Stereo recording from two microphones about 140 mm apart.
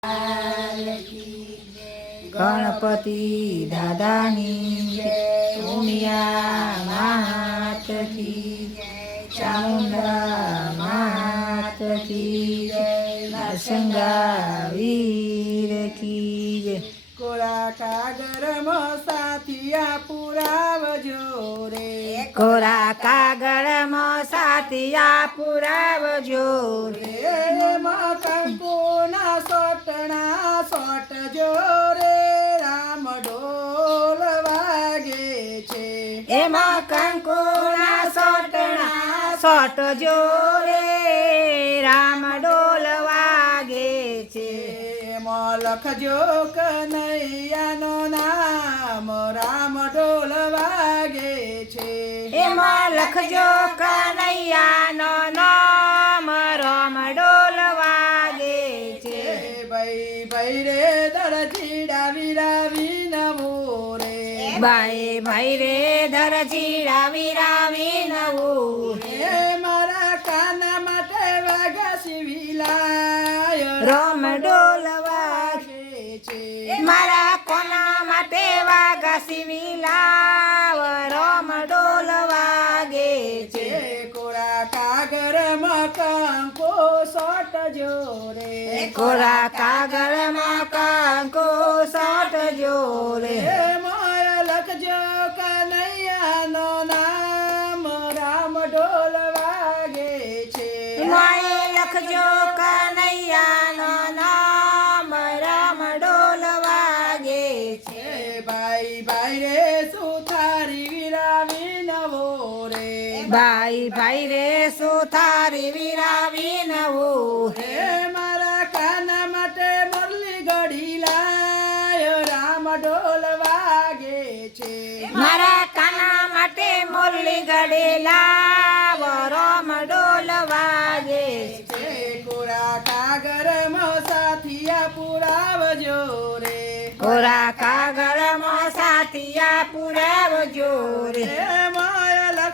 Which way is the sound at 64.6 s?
20° left (ahead or behind).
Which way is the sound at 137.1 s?
5° left (ahead or behind).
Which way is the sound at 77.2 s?
15° left (ahead or behind).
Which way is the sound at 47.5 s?
25° right (ahead or behind).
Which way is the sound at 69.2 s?
25° right (ahead or behind).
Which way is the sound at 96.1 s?
30° right (ahead or behind).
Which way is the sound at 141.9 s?
60° right (ahead or behind).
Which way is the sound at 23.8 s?
10° left (ahead or behind).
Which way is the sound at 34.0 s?
30° right (ahead or behind).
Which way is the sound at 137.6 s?
15° left (ahead or behind).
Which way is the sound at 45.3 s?
20° right (ahead or behind).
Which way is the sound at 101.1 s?
30° left (ahead or behind).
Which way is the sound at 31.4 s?
25° right (ahead or behind).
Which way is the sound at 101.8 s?
30° left (ahead or behind).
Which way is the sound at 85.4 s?
30° right (ahead or behind).